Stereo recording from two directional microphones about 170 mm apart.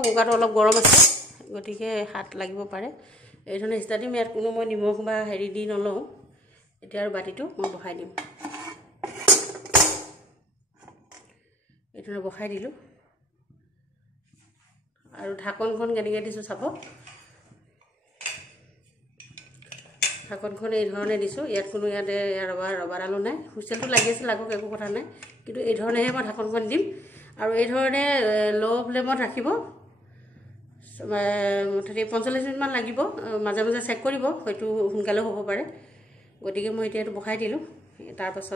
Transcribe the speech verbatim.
কুকাৰটো অলপ গৰম আছে গতিকে হাত লাগিব পাৰে এই ধৰণে ইস্তা দিম ইয়াত কোনো মই নিমখ বা হেৰি দি নলওঁ এতিয়া আৰু বাটিটো মই বহাই দিম এইটো বহাই দিলো আৰু ঢাকনখন কেনেকৈ দিছো চাব ঢাকনখন এই ধৰণে দিছো ইয়াত কোনো ইয়াতে ৰবাৰ ৰবাৰ আলু নাই হুইচেলটো লাগি আছে লাগক একো কথা নাই কিন্তু এই ধৰণেহে মই ঢাকনখন দিম আৰু এই ধৰণে লো ফ্লেমত ৰাখিব মুঠতে পঞ্চল্লিছ মিনিট মান লাগিব মাজে মাজে চেক কৰিব হয়তো সোনকালে হ'ব পাৰে গতিকে মই এতিয়া এইটো বহাই দিলো তাৰ পাছত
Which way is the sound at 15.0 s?
5° left (ahead or behind).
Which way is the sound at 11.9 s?
10° left (ahead or behind).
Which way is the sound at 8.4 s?
20° right (ahead or behind).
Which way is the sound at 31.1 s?
10° left (ahead or behind).